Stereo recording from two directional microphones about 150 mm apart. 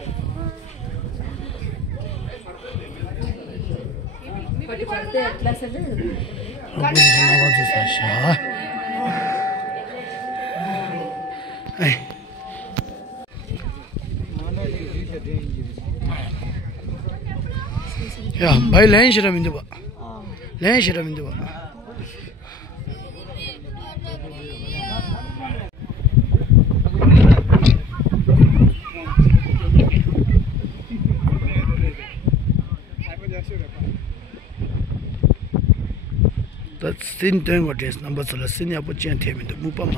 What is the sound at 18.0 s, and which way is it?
Speech, 30° left (ahead or behind).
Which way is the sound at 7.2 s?
20° left (ahead or behind).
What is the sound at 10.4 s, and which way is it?
Music, 35° left (ahead or behind).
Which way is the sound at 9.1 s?
20° left (ahead or behind).